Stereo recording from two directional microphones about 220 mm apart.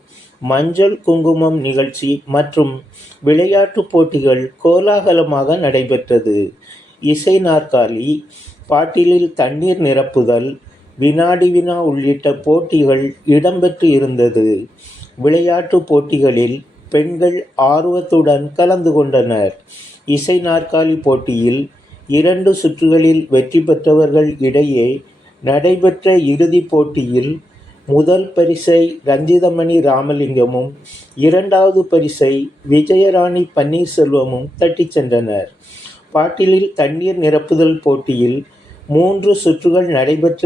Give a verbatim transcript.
மஞ்சள் குங்குமம் நிகழ்ச்சி மற்றும் விளையாட்டுப் போட்டிகள் கோலாகலமாக நடைபெற்றது. இசை நாற்காலி, பாட்டிலில் தண்ணீர் நிரப்புதல், வினாடி வினா உள்ளிட்ட போட்டிகள் இடம்பெற்று இருந்தது. விளையாட்டுப் போட்டிகளில் பெண்கள் ஆர்வத்துடன் கலந்து கொண்டனர். இசை நாற்காலி போட்டியில் இரண்டு சுற்றுகளில் வெற்றி பெற்றவர்கள் இடையே நடைபெற்ற இறுதிப் போட்டியில் முதல் பரிசை ரஞ்சிதமணி ராமலிங்கமும் இரண்டாவது பரிசை விஜயராணி பன்னீர்செல்வமும் தட்டிச் சென்றனர். பாட்டிலில் தண்ணீர் நிரப்புதல் போட்டியில் மூன்று சுற்றுகள் நடைபெற்ற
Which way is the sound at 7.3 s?
15° left (ahead or behind).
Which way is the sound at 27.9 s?
10° left (ahead or behind).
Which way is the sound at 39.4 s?
15° left (ahead or behind).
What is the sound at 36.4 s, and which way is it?
Speech, 15° left (ahead or behind).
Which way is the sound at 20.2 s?
15° left (ahead or behind).